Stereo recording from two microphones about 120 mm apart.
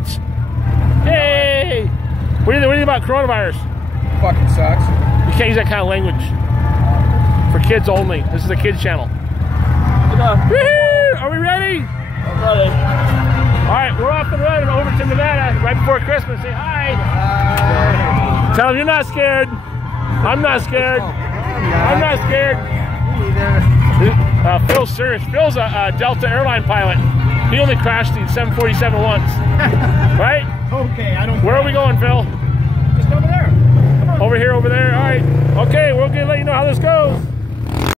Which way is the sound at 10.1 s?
15° right (ahead or behind).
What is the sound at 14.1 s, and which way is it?
Speech, 5° left (ahead or behind).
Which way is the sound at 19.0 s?
15° left (ahead or behind).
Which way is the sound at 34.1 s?
10° left (ahead or behind).